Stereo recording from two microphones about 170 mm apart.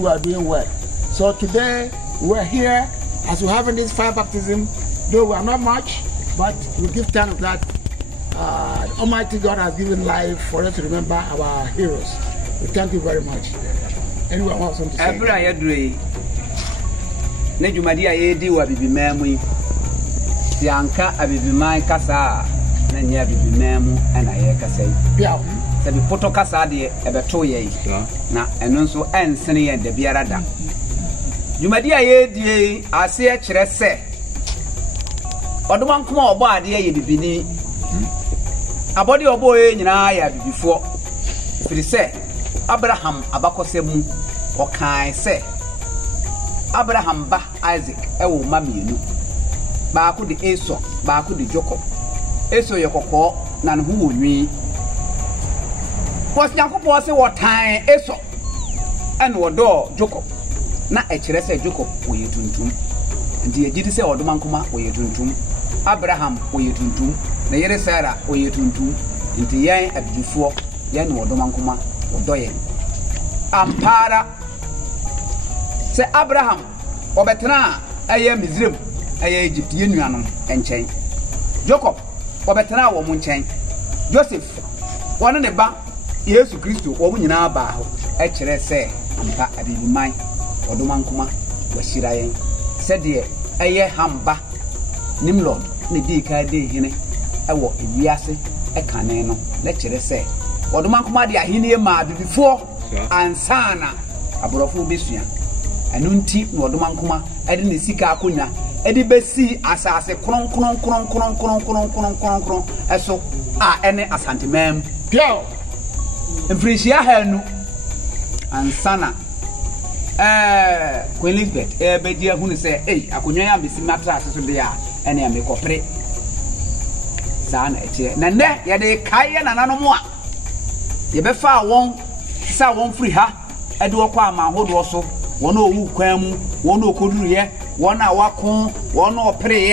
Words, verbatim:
We are doing well. So today we're here as we're having this fire baptism, though we are not much, but we give thanks that uh, Almighty God has given life for us to remember our heroes. We thank you very much. Anyone wants something to say? Nejumadi ayedi wa bibi memu sianka abibi man kasa na nya bibi memu na ye kasa yi bia se bi poto kasa de ebeto ye na eno nso ensene ye de biara da jumadi ayedi ase e kire se odoman kuma obo ade ye bibi ni abodi obo ye nyina ya bibifo firi se Abraham abakosemu okan se Abraham ba Isaac ewo mamienu ba ku de Esau ba ku de Jacob Esau ye kokko na ne hu onwi pos Yakob se wotan Esau ene wodo Jacob na e kire se Jacob oye tuntum ndi ejidi se odo mankoma oye tuntum Abraham oye tuntum na yere Sarah oye tuntum ndi yan abidifo yan wodo mankoma wodo ye ampara se Abraham obetena aye Misraim aye Egypt yenuanom enchen Jacob obetena wo mu nchen Joseph wona ne ba Yesu Kristo wo mu nyina ba ho e kire se ampa abibiman odomankoma washira yen se de aye hamba Nimrod ne di ka de hene ewo ewiase e kane no le kire se odomankoma de ahene ma abibifo ansana aborofo besua anunti no odomankoma ede ne sika akonya ede besi asase kron kron kron kron kron kron kron kron kron eso a ene asantemem pio mfrishia hanu ansana eh Queen Elizabeth e be dia hunu se eh akonya ya besi matras so de a ene amekopre sana eche na ne ye de kai na nanomo a ye be fa won sa won free ha ede wo kwa ma hodo so wono owu kwam wono okoduru ye wona wakon wono opere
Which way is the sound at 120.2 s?
20° left (ahead or behind).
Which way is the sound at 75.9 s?
25° right (ahead or behind).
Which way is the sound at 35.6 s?
5° right (ahead or behind).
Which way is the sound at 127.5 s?
25° left (ahead or behind).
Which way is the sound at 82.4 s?
25° right (ahead or behind).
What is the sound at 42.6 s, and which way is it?
A man's voice, 10° right (ahead or behind).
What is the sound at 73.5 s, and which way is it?
A man's voice, 30° right (ahead or behind).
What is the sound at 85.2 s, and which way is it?
A man's voice, 25° right (ahead or behind).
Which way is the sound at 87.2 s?
20° right (ahead or behind).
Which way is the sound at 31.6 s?
5° right (ahead or behind).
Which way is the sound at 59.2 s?
20° right (ahead or behind).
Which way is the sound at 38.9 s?
10° right (ahead or behind).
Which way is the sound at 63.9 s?
25° right (ahead or behind).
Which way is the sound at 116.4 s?
Centre (ahead or behind).